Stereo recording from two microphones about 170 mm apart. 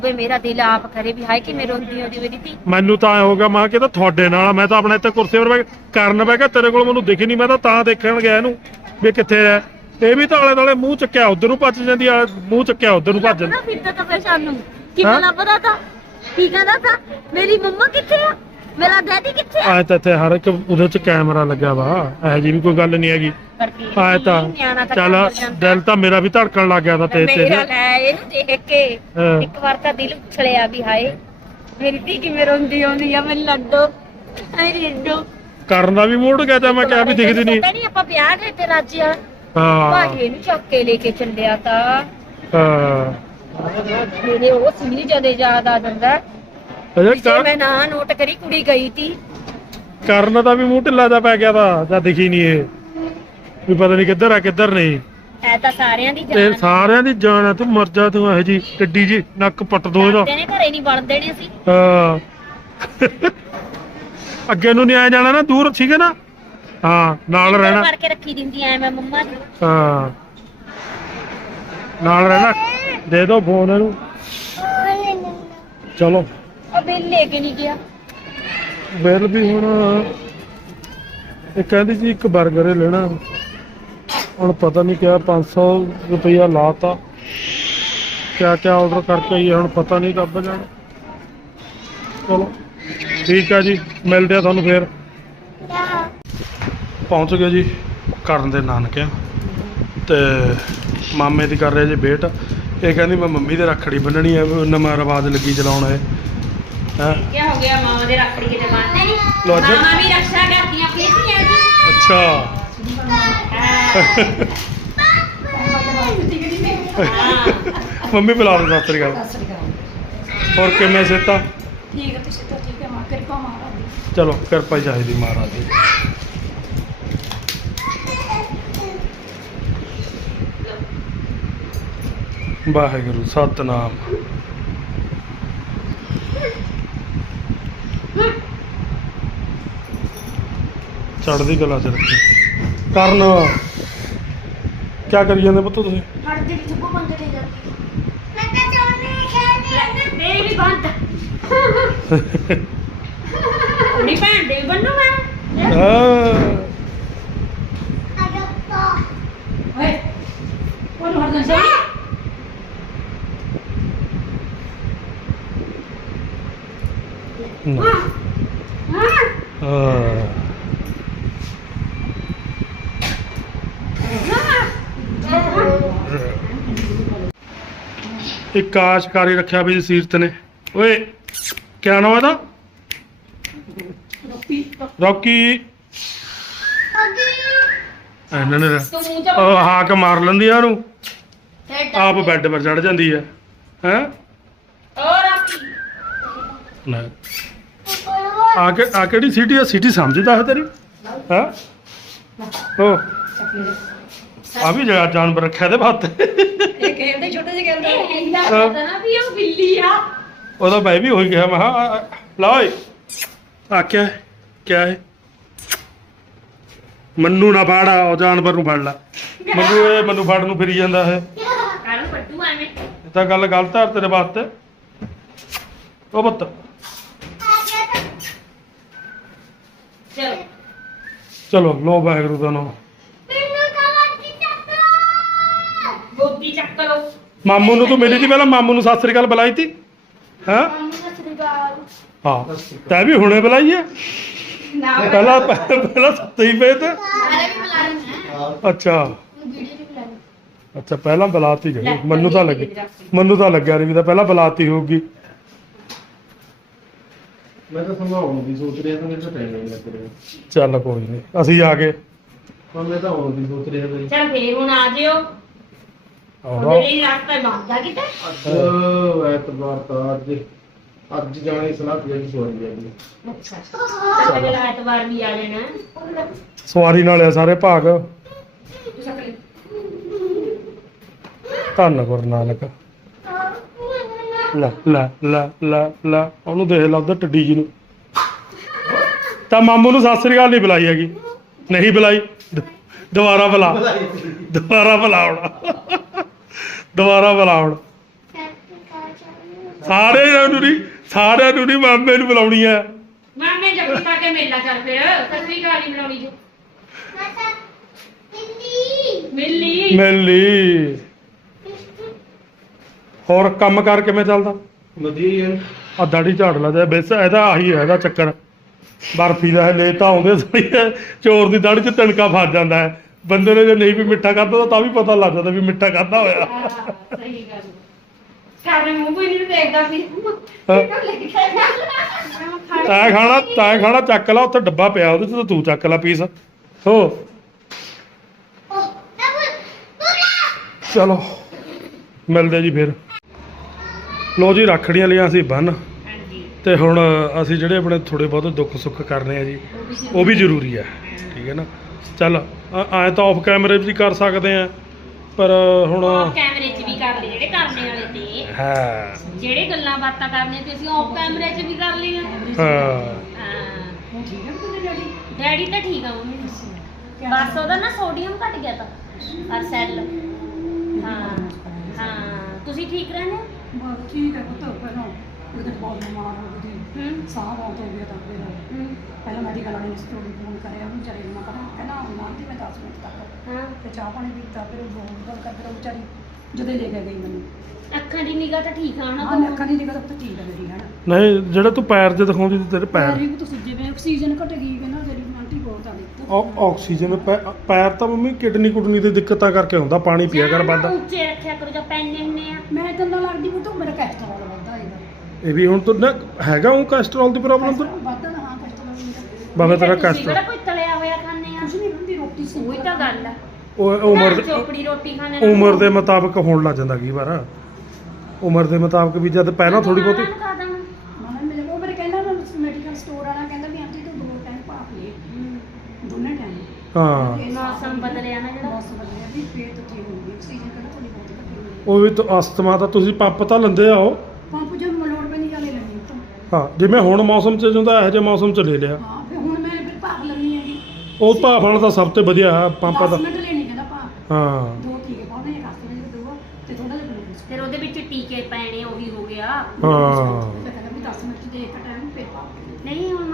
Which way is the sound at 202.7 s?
5° right (ahead or behind).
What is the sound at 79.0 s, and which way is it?
Speech, 20° right (ahead or behind).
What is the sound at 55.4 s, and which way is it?
A woman's voice, 25° right (ahead or behind).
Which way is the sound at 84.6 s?
20° right (ahead or behind).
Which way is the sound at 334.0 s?
10° right (ahead or behind).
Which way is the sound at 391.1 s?
10° right (ahead or behind).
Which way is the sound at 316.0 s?
10° right (ahead or behind).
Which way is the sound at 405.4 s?
25° right (ahead or behind).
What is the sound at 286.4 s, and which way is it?
Speech, 10° right (ahead or behind).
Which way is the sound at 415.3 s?
15° right (ahead or behind).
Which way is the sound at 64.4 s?
10° right (ahead or behind).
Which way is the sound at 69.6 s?
10° right (ahead or behind).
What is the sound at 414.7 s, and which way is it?
A woman's voice, 15° left (ahead or behind).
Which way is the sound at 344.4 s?
10° right (ahead or behind).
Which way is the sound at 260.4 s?
10° right (ahead or behind).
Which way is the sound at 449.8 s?
25° right (ahead or behind).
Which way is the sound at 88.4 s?
5° right (ahead or behind).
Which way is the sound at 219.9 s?
Centre (ahead or behind).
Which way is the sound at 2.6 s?
5° right (ahead or behind).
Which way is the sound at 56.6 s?
5° right (ahead or behind).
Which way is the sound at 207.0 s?
85° right.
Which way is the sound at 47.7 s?
10° right (ahead or behind).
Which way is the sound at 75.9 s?
10° right (ahead or behind).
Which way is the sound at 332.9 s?
10° right (ahead or behind).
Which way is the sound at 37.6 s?
25° right (ahead or behind).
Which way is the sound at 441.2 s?
30° right (ahead or behind).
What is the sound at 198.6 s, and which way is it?
Speech, 5° right (ahead or behind).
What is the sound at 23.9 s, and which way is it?
A woman's voice, 5° right (ahead or behind).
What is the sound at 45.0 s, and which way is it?
A woman's voice, 25° right (ahead or behind).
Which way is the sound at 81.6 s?
10° right (ahead or behind).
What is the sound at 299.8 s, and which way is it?
Speech, 10° right (ahead or behind).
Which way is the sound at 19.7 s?
5° right (ahead or behind).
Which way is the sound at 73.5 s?
15° left (ahead or behind).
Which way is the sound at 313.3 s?
15° right (ahead or behind).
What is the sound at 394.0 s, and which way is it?
A woman's voice, 35° right (ahead or behind).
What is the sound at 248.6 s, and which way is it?
A man's voice, 15° right (ahead or behind).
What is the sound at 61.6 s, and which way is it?
Speech, 5° right (ahead or behind).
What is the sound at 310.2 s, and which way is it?
A man's voice, 10° right (ahead or behind).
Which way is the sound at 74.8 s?
5° right (ahead or behind).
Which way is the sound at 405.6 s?
25° right (ahead or behind).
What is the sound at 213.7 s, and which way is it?
Speech, 10° right (ahead or behind).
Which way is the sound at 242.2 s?
10° right (ahead or behind).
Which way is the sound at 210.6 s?
Centre (ahead or behind).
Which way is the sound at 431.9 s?
25° right (ahead or behind).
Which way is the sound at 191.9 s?
5° right (ahead or behind).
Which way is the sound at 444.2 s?
25° right (ahead or behind).